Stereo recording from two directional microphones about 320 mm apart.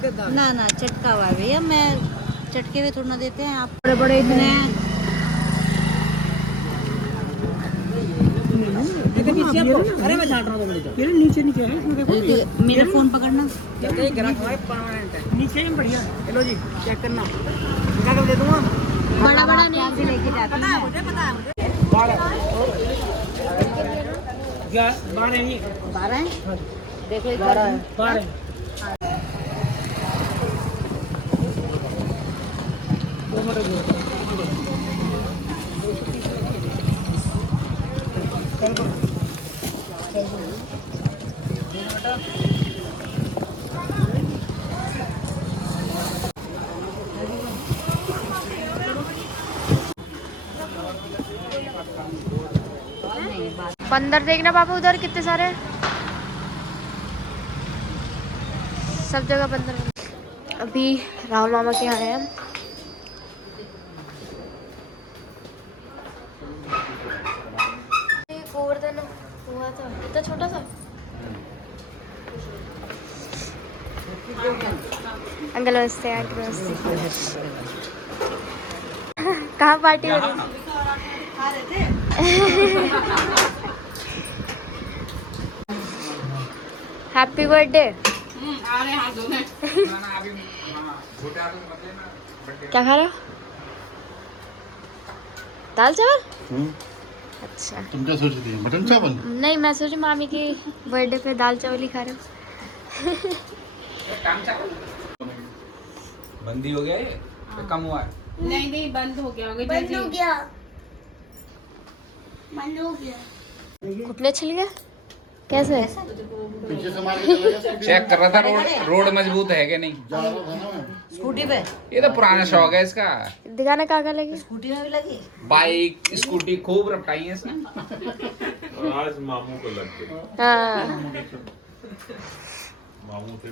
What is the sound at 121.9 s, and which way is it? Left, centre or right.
Speech, right.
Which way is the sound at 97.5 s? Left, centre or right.
Centre.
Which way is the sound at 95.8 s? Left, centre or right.
Centre.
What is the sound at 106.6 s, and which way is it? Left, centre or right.
A man's voice, centre.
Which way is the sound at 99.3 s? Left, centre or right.
Centre.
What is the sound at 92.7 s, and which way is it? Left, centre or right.
A man's voice, centre.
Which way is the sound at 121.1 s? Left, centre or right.
Centre.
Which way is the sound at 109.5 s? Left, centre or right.
Centre.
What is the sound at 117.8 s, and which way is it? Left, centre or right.
Speech, right.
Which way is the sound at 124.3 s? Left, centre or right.
Centre.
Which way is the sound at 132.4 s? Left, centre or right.
Centre.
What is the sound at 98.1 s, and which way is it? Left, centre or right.
A man's voice, right.